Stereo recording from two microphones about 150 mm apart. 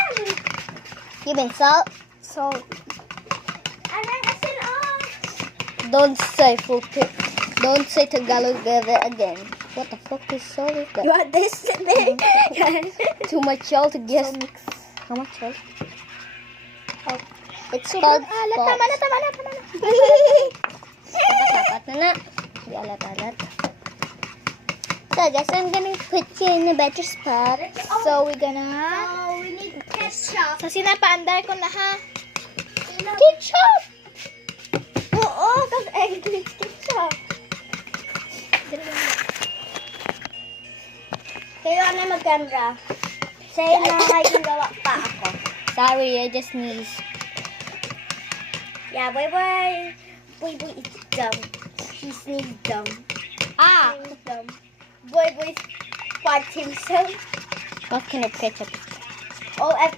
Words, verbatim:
You mean salt? Salt. And then I said, oh. Don't say full pig. Don't say Tagalog again. What the fuck is salt is that? You want this thing? Mm-hmm. Too much salt to guess. So how much salt? Oh. It's called salt. Tama na, tama na, tama na. Dapat na na. Hindi alat-alat. So guys, I'm gonna put you in a better spot. So we're gonna... Oh, we need ketchup. So sinapaandar ko na ha. Ketchup! Oo, kasi egg needs ketchup. Kayo na mag-camera. Sa'yo na may ginawa pa ako. Sorry, I just sneeze. Yeah, boy boy. Boy boy is dumb. He sneezed dumb. Ah! He dumb. Boy boy fought himself. What kind of ketchup? Oh, F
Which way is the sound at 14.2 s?
25° left (ahead or behind).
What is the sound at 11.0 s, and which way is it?
Speech, 50° right (ahead or behind).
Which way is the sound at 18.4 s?
20° right (ahead or behind).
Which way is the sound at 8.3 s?
25° right (ahead or behind).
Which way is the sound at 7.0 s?
10° left (ahead or behind).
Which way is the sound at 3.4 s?
10° left (ahead or behind).